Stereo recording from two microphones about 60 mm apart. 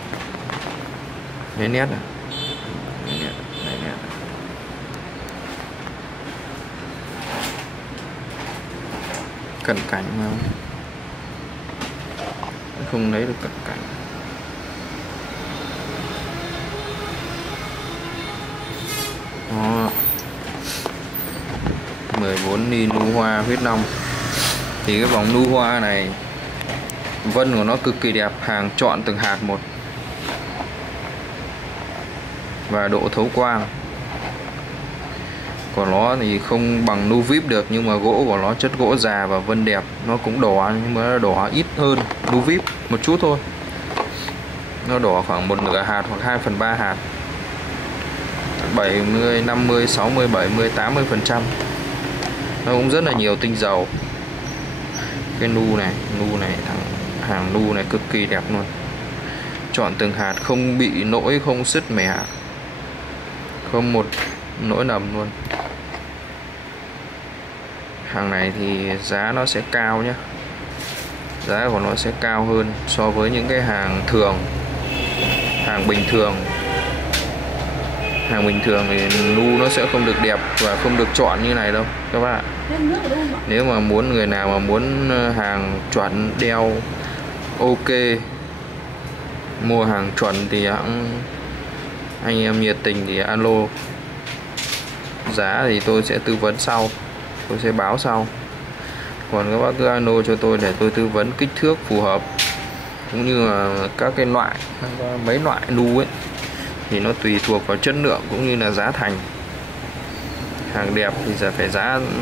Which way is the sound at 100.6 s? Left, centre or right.
Right.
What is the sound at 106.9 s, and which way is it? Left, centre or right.
Speech, right.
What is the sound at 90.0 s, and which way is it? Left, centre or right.
Speech, right.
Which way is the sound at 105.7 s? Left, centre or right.
Right.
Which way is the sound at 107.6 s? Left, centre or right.
Right.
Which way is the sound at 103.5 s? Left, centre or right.
Centre.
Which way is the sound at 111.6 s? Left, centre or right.
Right.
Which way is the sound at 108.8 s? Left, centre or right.
Right.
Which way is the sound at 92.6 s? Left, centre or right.
Right.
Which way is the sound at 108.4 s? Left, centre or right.
Right.